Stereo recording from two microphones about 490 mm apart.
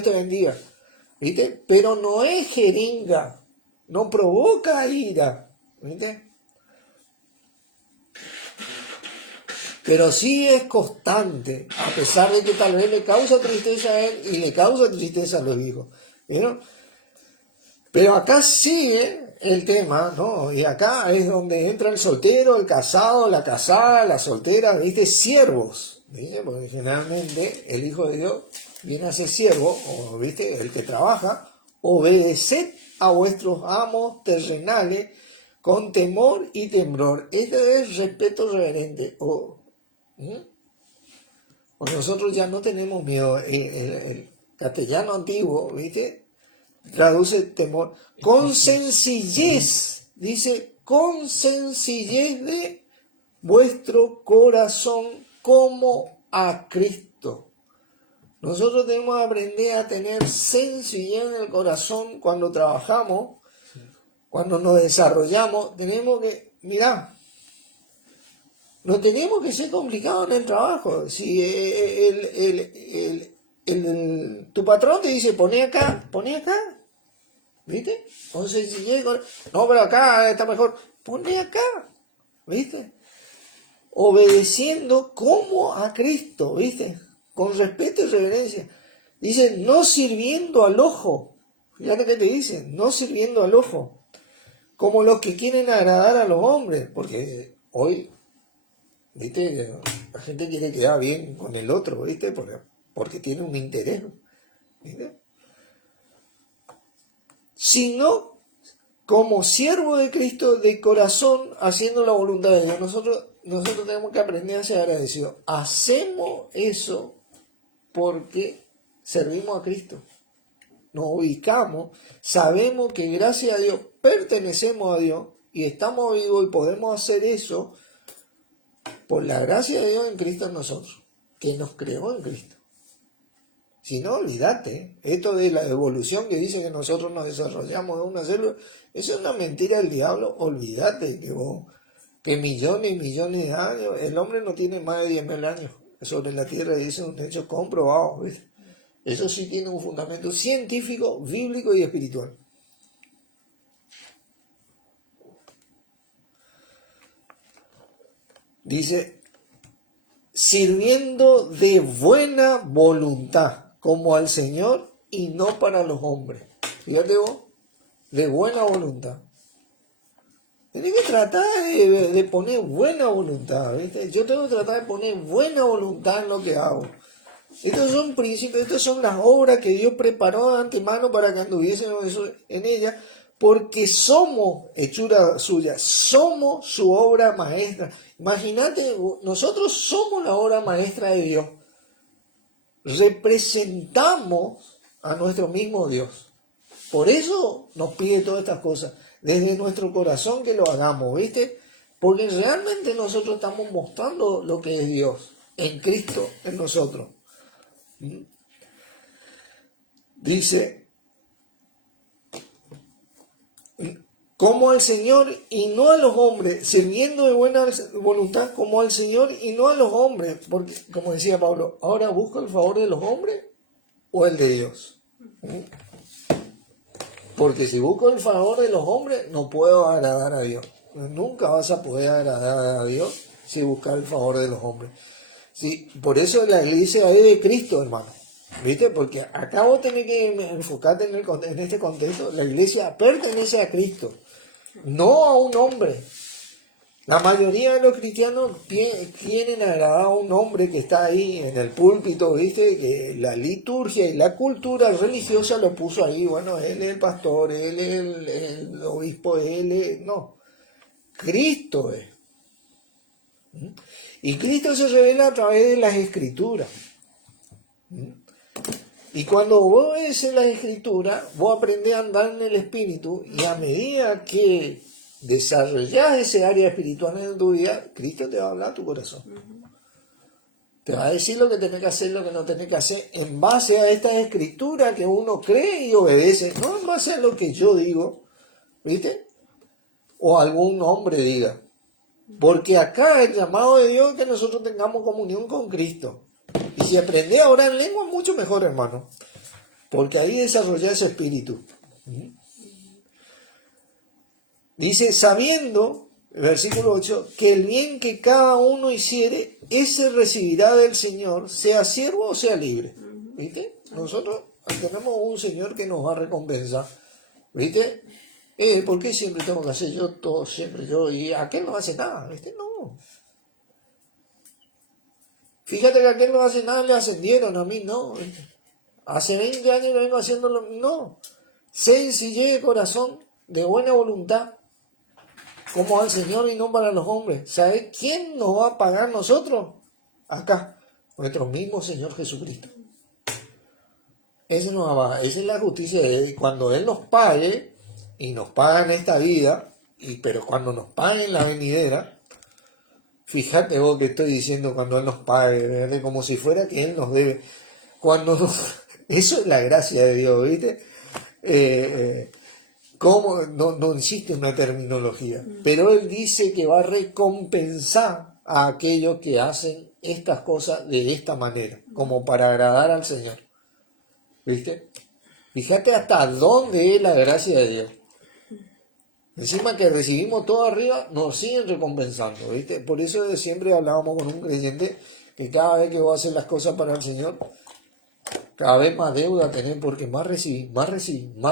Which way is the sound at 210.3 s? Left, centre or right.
Centre.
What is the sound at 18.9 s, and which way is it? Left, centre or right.
Speech, left.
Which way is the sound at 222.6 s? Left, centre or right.
Centre.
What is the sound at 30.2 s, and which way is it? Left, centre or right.
Speech, centre.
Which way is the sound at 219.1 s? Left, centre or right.
Centre.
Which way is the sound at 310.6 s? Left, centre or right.
Centre.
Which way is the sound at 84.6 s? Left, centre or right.
Centre.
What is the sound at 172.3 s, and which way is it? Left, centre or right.
Speech, left.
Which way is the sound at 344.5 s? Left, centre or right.
Centre.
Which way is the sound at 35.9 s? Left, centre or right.
Left.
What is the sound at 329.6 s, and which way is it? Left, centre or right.
Speech, left.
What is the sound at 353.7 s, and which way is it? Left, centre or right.
Speech, left.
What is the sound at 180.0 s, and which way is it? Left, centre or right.
Speech, centre.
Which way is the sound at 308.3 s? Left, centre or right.
Left.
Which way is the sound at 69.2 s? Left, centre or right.
Centre.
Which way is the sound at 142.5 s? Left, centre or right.
Left.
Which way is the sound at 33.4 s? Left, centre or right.
Left.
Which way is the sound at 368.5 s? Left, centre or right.
Centre.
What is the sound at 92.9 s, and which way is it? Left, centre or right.
Speech, centre.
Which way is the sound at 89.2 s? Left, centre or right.
Left.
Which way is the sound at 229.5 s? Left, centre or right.
Centre.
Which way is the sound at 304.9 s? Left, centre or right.
Centre.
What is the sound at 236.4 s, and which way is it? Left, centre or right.
Speech, left.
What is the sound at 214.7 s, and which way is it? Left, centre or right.
Speech, centre.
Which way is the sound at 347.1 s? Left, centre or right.
Centre.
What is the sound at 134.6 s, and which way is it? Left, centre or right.
Speech, centre.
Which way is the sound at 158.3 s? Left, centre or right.
Centre.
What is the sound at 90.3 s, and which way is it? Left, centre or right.
Speech, centre.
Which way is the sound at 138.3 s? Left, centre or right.
Centre.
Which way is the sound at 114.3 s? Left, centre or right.
Centre.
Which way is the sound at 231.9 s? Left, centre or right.
Left.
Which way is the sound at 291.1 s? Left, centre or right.
Centre.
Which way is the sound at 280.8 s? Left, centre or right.
Centre.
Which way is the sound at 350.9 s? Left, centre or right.
Centre.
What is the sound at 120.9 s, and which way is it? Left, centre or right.
Speech, centre.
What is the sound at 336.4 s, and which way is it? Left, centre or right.
Speech, centre.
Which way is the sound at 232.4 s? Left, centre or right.
Centre.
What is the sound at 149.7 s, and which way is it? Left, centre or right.
Speech, centre.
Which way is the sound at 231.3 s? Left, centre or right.
Centre.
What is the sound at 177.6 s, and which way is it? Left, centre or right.
Speech, centre.